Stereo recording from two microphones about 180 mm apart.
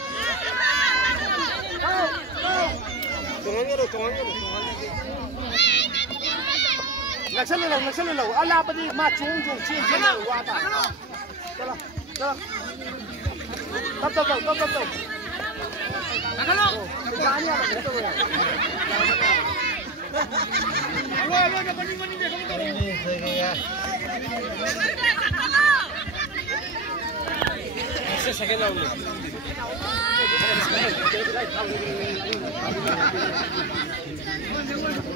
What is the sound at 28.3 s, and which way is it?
Speech, 40° left (ahead or behind).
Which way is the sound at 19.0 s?
30° left (ahead or behind).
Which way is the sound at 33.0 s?
75° left (ahead or behind).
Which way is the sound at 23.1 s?
50° left (ahead or behind).